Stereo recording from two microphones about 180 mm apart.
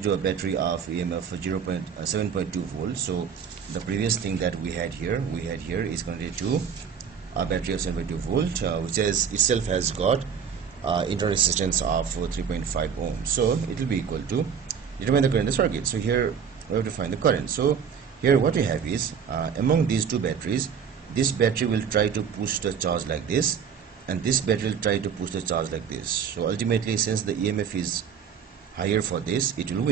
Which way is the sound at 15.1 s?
55° right (ahead or behind).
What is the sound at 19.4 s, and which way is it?
Speech, 55° right (ahead or behind).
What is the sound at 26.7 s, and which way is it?
Speech, 55° right (ahead or behind).